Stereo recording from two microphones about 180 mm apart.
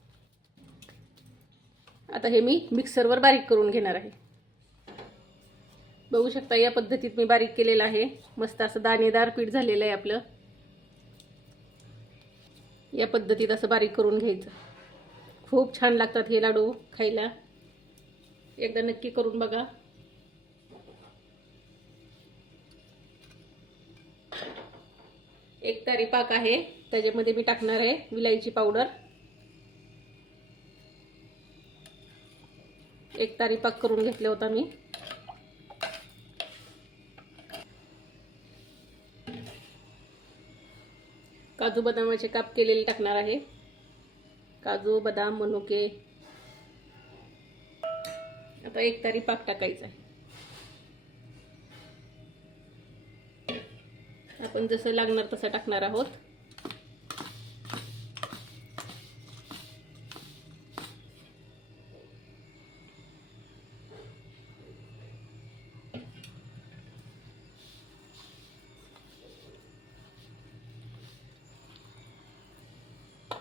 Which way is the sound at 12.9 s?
30° right (ahead or behind).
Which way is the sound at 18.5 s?
55° right (ahead or behind).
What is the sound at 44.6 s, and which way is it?
A woman's voice, 20° right (ahead or behind).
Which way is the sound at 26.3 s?
40° right (ahead or behind).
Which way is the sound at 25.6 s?
60° right (ahead or behind).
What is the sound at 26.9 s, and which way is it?
A woman's voice, 25° right (ahead or behind).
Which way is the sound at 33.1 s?
20° right (ahead or behind).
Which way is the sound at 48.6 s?
50° right (ahead or behind).